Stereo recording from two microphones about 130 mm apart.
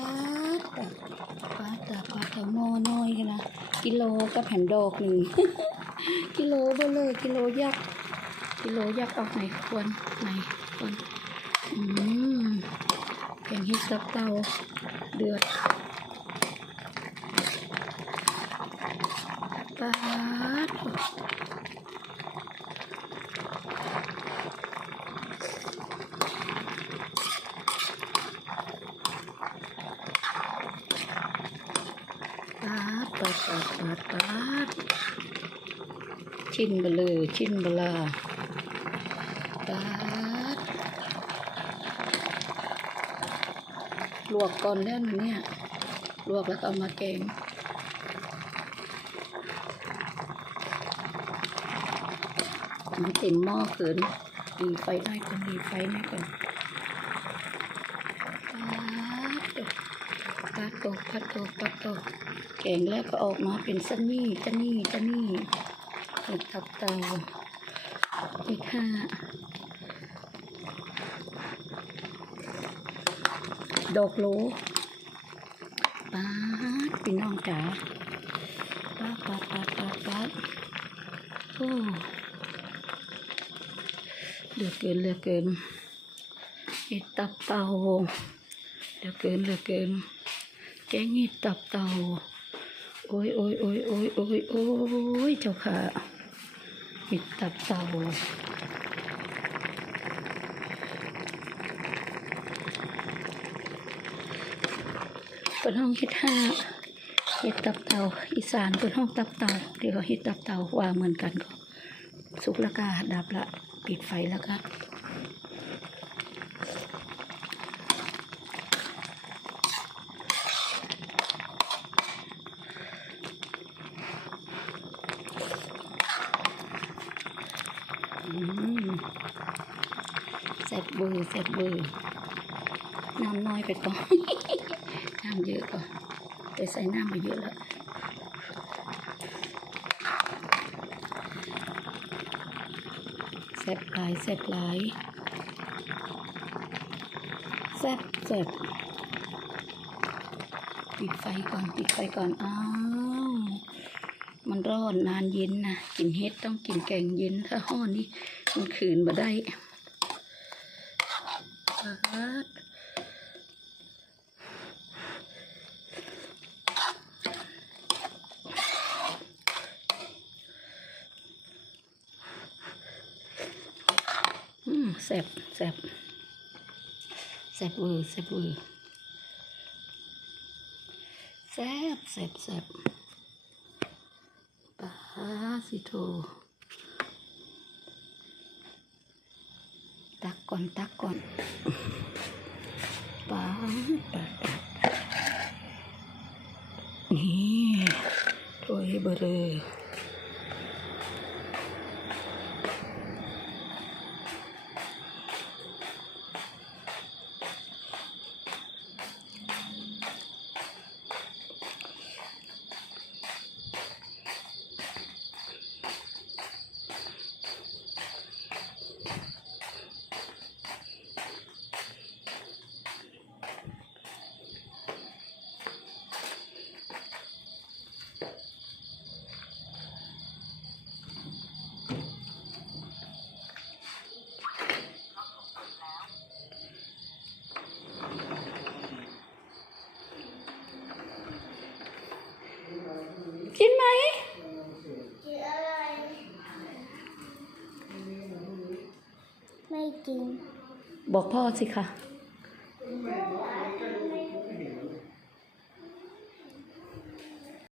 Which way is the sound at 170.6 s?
10° left (ahead or behind).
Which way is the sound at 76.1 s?
10° left (ahead or behind).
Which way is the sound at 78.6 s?
15° right (ahead or behind).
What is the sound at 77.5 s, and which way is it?
Speech, 5° right (ahead or behind).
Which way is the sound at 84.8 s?
5° left (ahead or behind).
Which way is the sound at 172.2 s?
10° left (ahead or behind).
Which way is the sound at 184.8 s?
Centre (ahead or behind).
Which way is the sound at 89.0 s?
5° right (ahead or behind).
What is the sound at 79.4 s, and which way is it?
Speech, 15° right (ahead or behind).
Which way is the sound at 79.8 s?
5° left (ahead or behind).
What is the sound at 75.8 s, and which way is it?
Dog, 10° left (ahead or behind).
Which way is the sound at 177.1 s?
5° left (ahead or behind).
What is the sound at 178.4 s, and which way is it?
Speech, 5° left (ahead or behind).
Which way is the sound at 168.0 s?
10° left (ahead or behind).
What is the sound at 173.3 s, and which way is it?
Coin, 10° left (ahead or behind).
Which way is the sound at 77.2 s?
25° right (ahead or behind).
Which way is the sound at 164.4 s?
10° left (ahead or behind).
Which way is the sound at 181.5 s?
Centre (ahead or behind).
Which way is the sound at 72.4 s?
5° right (ahead or behind).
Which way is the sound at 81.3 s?
5° left (ahead or behind).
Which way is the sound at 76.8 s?
20° right (ahead or behind).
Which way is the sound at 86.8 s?
5° right (ahead or behind).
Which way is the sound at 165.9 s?
15° left (ahead or behind).